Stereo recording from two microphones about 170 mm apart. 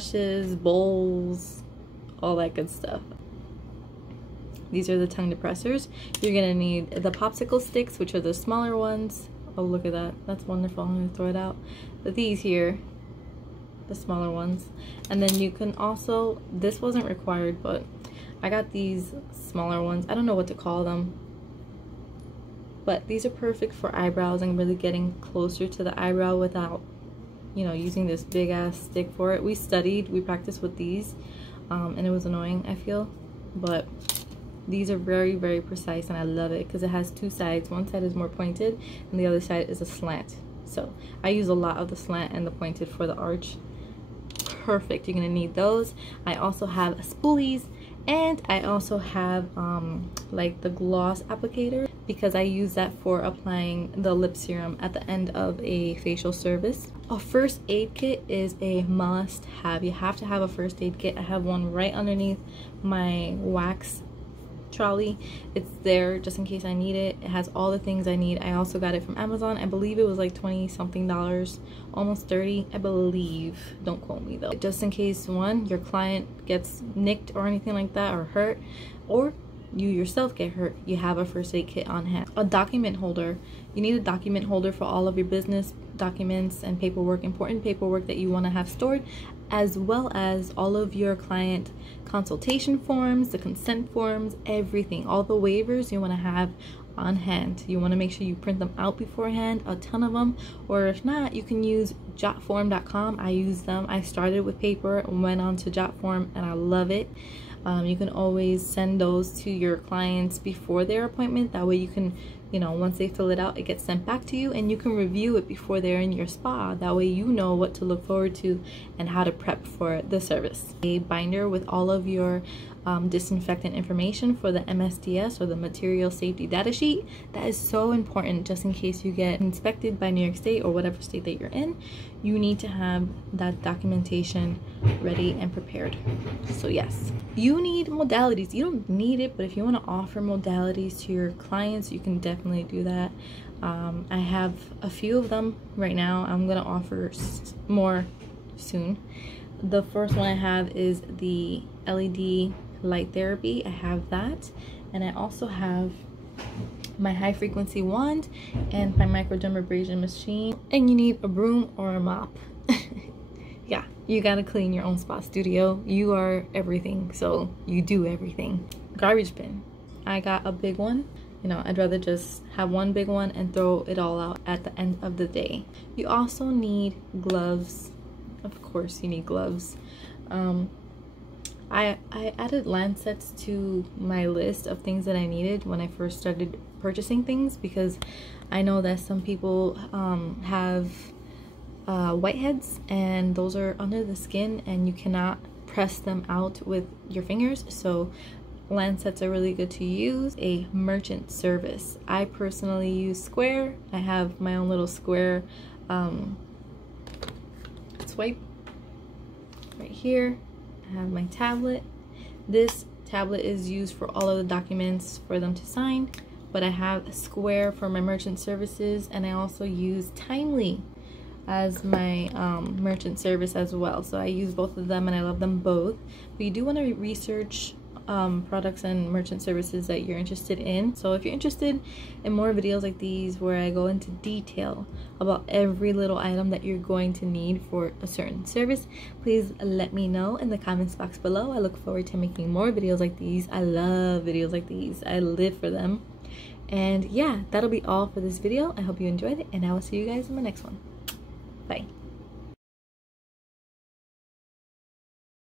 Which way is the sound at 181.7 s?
5° left (ahead or behind).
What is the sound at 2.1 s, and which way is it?
Speech, centre (ahead or behind).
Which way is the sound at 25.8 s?
5° left (ahead or behind).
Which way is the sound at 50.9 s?
Centre (ahead or behind).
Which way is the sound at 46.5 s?
10° left (ahead or behind).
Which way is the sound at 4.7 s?
Centre (ahead or behind).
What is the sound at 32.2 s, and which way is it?
A woman's voice, 5° left (ahead or behind).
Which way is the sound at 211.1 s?
Centre (ahead or behind).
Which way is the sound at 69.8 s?
Centre (ahead or behind).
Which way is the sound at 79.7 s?
5° left (ahead or behind).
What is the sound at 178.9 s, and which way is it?
A woman's voice, centre (ahead or behind).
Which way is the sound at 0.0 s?
Centre (ahead or behind).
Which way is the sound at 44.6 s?
Centre (ahead or behind).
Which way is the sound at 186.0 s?
Centre (ahead or behind).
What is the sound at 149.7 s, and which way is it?
A woman's voice, 5° left (ahead or behind).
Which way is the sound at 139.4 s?
Centre (ahead or behind).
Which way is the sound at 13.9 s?
Centre (ahead or behind).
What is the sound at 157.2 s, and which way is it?
A woman's voice, centre (ahead or behind).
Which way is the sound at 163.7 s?
Centre (ahead or behind).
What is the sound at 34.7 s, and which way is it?
A woman's voice, 5° left (ahead or behind).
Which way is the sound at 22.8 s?
Centre (ahead or behind).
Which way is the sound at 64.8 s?
Centre (ahead or behind).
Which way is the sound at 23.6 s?
Centre (ahead or behind).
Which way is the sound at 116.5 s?
5° left (ahead or behind).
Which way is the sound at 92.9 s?
Centre (ahead or behind).